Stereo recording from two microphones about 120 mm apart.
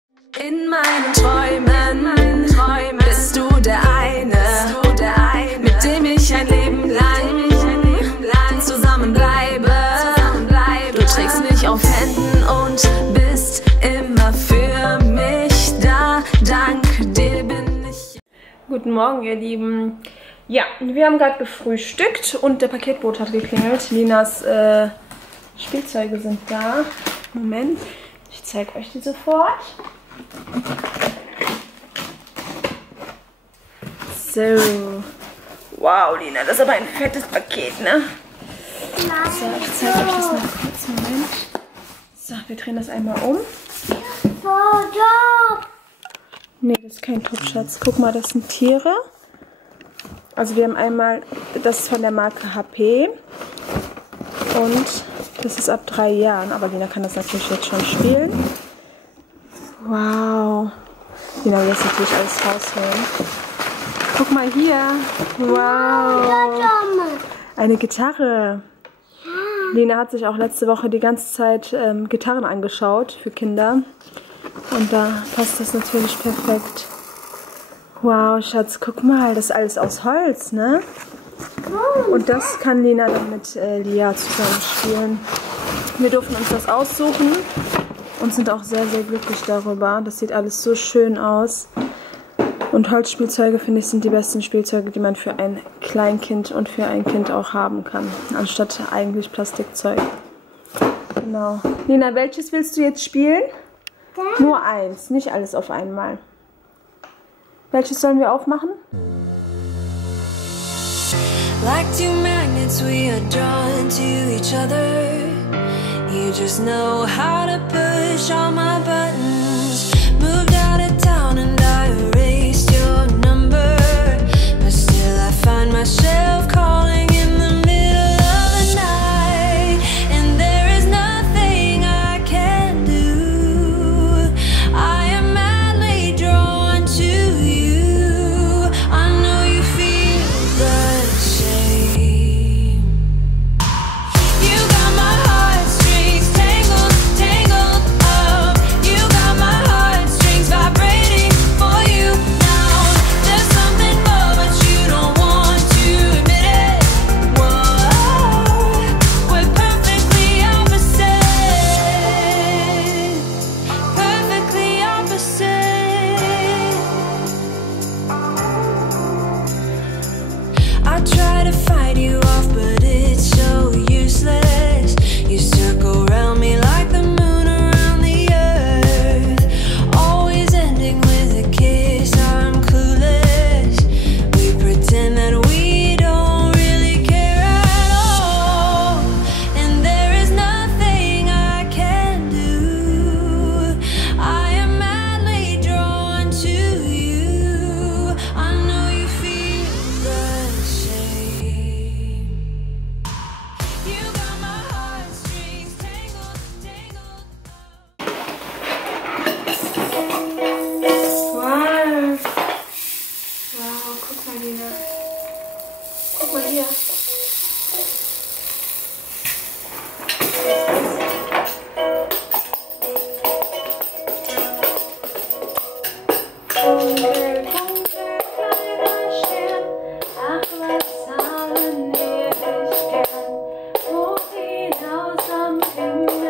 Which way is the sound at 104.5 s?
45° left (ahead or behind).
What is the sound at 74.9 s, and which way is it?
Speech, 55° left (ahead or behind).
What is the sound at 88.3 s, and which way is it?
Speech, 35° left (ahead or behind).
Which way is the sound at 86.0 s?
45° left (ahead or behind).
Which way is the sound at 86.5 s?
35° left (ahead or behind).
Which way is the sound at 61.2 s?
30° left (ahead or behind).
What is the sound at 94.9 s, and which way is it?
Speech, 55° left (ahead or behind).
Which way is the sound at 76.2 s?
35° left (ahead or behind).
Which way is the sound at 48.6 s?
60° left (ahead or behind).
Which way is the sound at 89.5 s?
25° left (ahead or behind).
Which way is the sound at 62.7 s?
25° left (ahead or behind).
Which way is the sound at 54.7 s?
55° left (ahead or behind).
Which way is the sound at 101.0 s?
35° left (ahead or behind).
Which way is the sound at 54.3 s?
35° left (ahead or behind).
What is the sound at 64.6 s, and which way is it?
Speech, 35° left (ahead or behind).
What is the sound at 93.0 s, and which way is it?
Speech, 55° left (ahead or behind).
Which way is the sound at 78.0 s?
45° left (ahead or behind).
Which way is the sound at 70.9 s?
55° left (ahead or behind).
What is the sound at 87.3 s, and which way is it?
Speech, 55° left (ahead or behind).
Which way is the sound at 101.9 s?
45° left (ahead or behind).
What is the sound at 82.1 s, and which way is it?
Speech, 40° left (ahead or behind).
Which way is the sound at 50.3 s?
45° left (ahead or behind).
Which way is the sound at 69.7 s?
50° left (ahead or behind).